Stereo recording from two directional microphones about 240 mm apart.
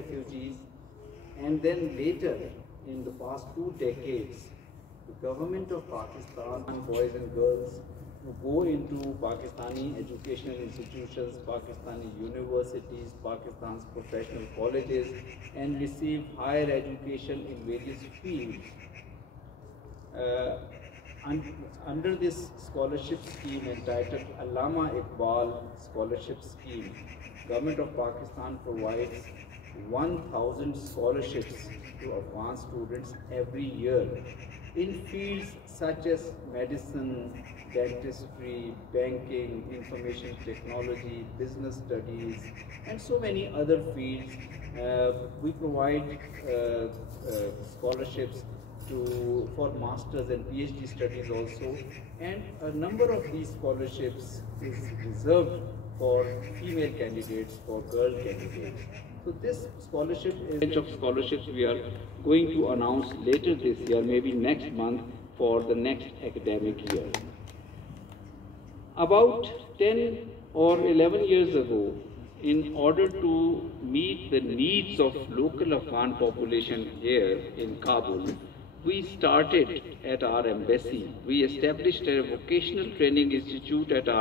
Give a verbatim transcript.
refugees, and then later, in the past two decades, the government of Pakistan, boys and girls who go into Pakistani educational institutions, Pakistani universities, Pakistan's professional colleges, and receive higher education in various fields. Uh, un under this scholarship scheme entitled Allama Iqbal Scholarship Scheme, Government of Pakistan provides one thousand scholarships to Afghan students every year in fields such as medicine, dentistry, banking, information technology, business studies, and so many other fields. Uh, we provide uh, uh, scholarships to, for masters and PhD studies also, and a number of these scholarships is reserved for female candidates, for girl candidates. So this scholarship is range of scholarships we are going to announce later this year, maybe next month, for the next academic year. About ten or eleven years ago, in order to meet the needs of local Afghan population here in Kabul, we started at our embassy. We established a vocational training institute at our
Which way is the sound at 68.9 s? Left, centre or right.
Left.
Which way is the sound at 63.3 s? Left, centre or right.
Left.